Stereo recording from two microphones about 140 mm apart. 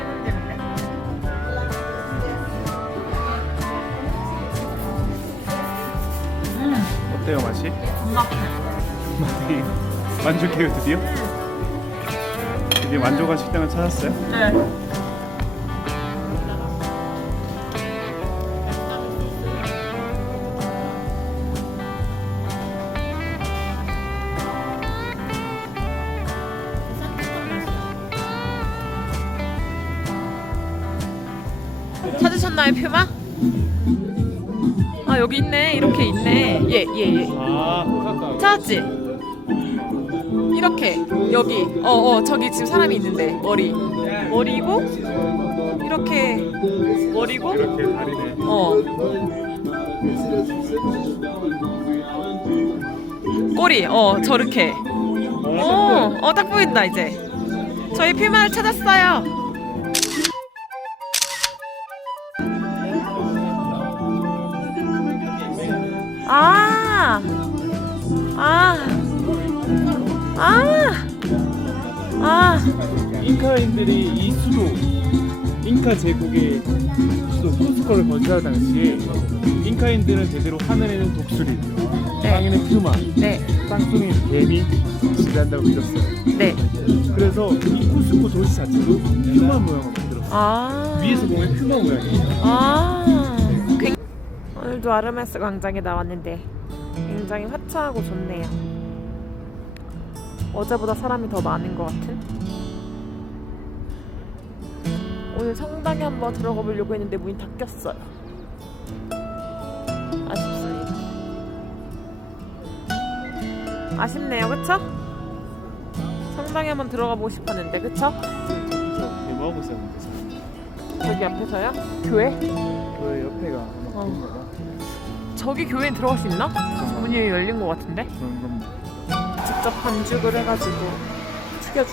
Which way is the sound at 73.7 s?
25° left (ahead or behind).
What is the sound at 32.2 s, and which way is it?
Music, 10° right (ahead or behind).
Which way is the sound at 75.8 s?
45° left (ahead or behind).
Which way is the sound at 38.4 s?
5° right (ahead or behind).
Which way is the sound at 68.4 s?
5° right (ahead or behind).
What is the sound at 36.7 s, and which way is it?
Speech, 5° right (ahead or behind).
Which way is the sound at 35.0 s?
Centre (ahead or behind).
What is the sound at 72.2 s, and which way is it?
Music, 10° right (ahead or behind).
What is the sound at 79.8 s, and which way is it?
Speech, 5° left (ahead or behind).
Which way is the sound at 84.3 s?
30° left (ahead or behind).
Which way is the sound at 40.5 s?
30° left (ahead or behind).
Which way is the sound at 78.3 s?
20° left (ahead or behind).